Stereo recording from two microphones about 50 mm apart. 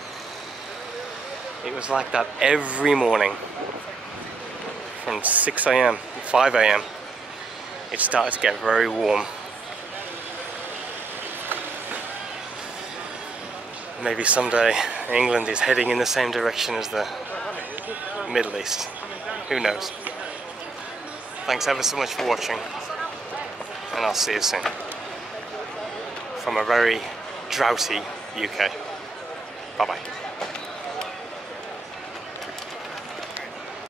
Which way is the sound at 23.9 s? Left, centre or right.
Centre.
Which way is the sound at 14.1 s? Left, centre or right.
Right.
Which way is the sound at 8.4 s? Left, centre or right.
Centre.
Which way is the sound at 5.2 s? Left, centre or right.
Right.